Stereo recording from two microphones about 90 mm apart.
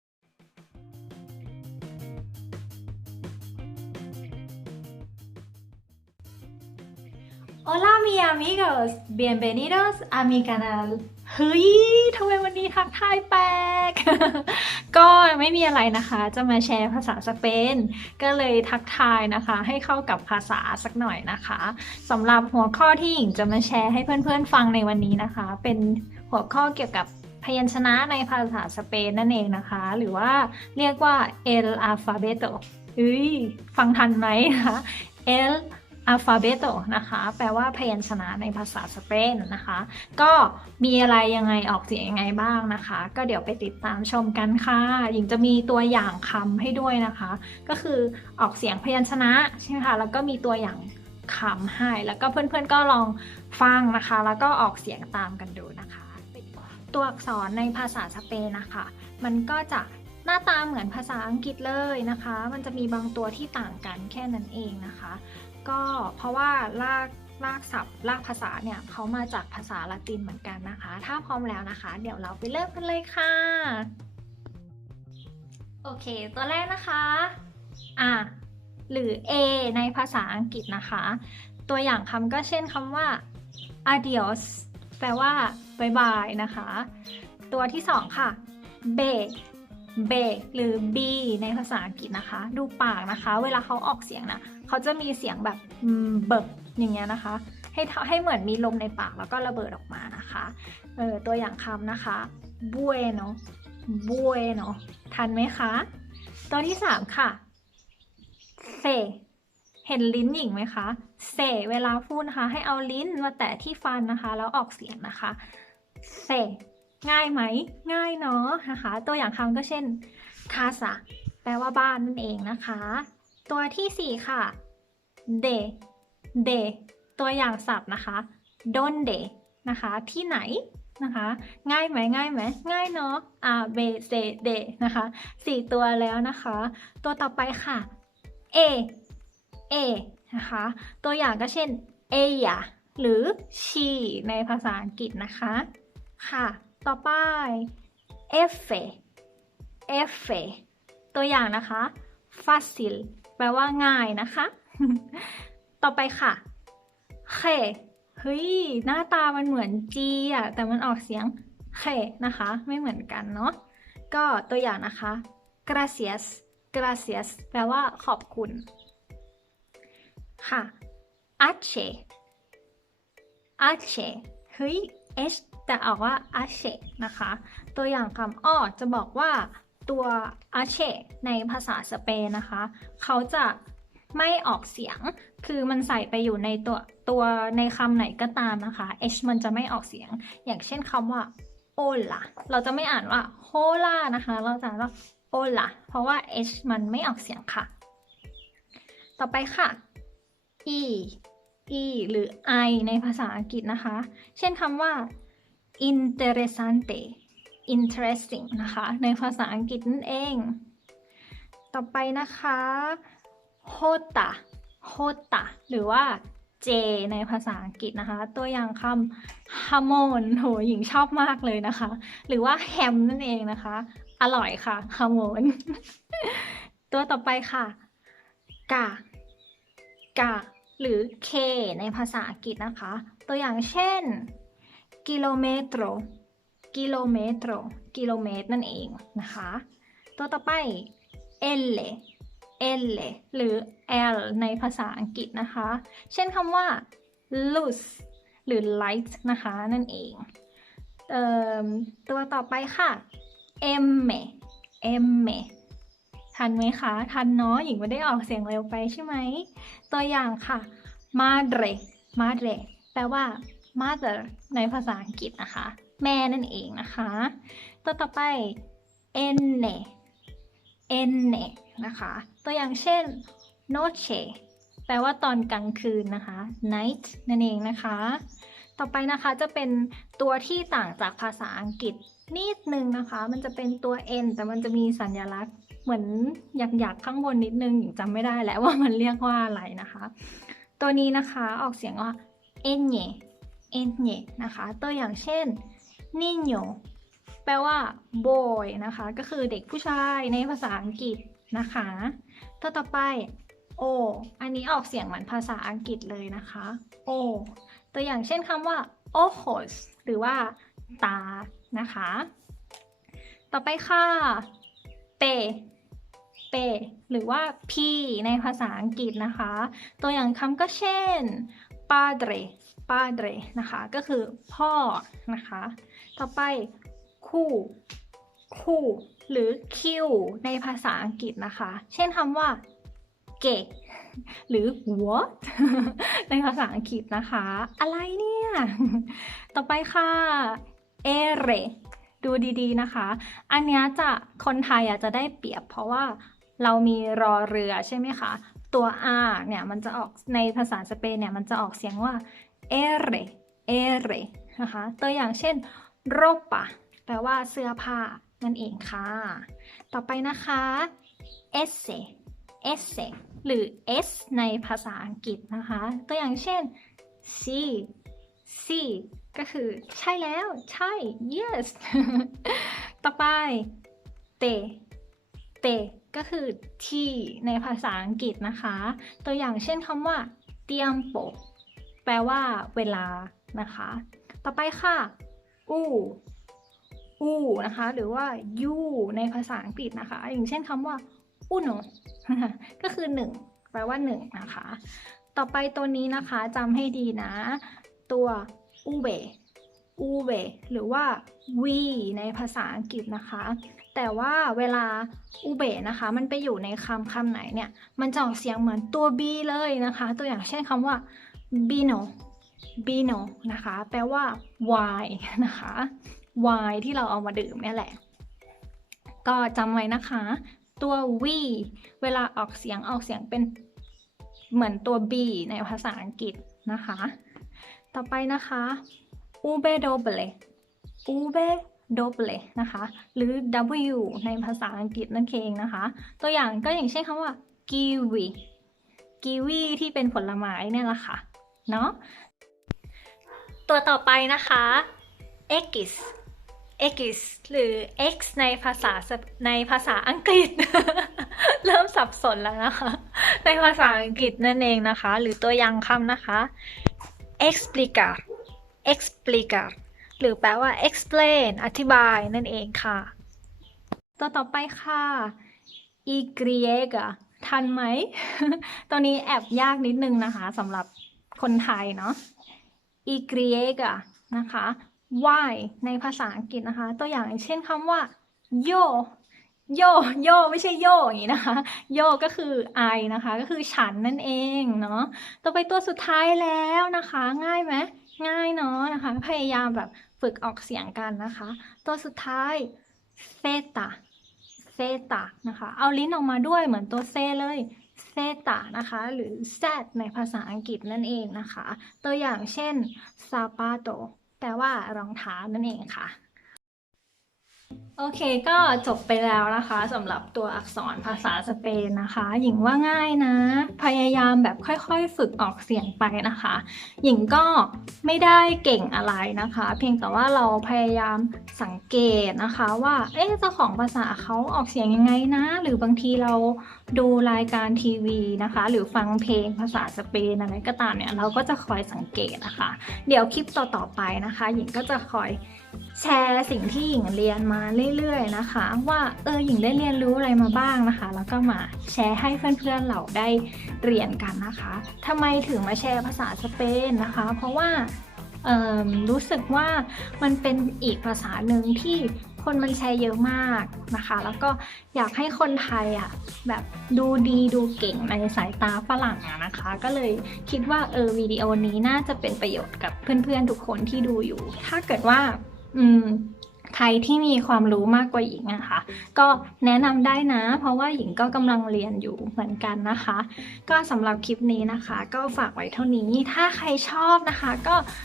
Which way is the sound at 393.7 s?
15° left (ahead or behind).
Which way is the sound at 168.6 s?
Centre (ahead or behind).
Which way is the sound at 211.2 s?
20° left (ahead or behind).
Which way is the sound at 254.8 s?
15° left (ahead or behind).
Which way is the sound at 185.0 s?
20° left (ahead or behind).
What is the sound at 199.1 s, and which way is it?
A woman's voice, 20° left (ahead or behind).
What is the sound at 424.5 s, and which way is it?
A woman's voice, 15° left (ahead or behind).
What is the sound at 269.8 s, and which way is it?
Music, centre (ahead or behind).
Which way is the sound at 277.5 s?
15° left (ahead or behind).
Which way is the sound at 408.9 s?
15° left (ahead or behind).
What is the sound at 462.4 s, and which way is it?
A woman's voice, 15° left (ahead or behind).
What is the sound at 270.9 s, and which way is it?
A woman's voice, 20° left (ahead or behind).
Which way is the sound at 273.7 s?
15° left (ahead or behind).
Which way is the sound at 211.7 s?
15° left (ahead or behind).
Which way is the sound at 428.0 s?
15° left (ahead or behind).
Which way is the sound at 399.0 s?
15° left (ahead or behind).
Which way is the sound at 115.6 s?
25° left (ahead or behind).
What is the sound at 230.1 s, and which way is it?
A woman's voice, 15° left (ahead or behind).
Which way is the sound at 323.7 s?
15° left (ahead or behind).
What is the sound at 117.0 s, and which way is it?
A woman's voice, 25° left (ahead or behind).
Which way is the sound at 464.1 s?
20° left (ahead or behind).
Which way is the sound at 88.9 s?
20° left (ahead or behind).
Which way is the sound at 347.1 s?
20° left (ahead or behind).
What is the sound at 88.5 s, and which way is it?
Music, centre (ahead or behind).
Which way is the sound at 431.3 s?
20° left (ahead or behind).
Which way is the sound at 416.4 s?
15° left (ahead or behind).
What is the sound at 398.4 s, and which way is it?
Music, centre (ahead or behind).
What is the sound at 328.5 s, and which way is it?
A child's voice, 15° left (ahead or behind).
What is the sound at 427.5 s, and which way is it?
Music, 20° left (ahead or behind).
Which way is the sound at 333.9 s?
20° left (ahead or behind).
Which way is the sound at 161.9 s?
20° left (ahead or behind).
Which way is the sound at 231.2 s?
15° left (ahead or behind).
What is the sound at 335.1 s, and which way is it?
A woman's voice, 20° left (ahead or behind).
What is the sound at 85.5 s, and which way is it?
A woman's voice, 5° left (ahead or behind).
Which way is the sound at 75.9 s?
15° left (ahead or behind).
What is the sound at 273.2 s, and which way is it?
Music, centre (ahead or behind).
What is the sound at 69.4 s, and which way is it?
A woman's voice, 10° left (ahead or behind).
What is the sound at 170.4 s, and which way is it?
A woman's voice, 20° left (ahead or behind).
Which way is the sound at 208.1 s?
10° left (ahead or behind).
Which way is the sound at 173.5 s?
15° left (ahead or behind).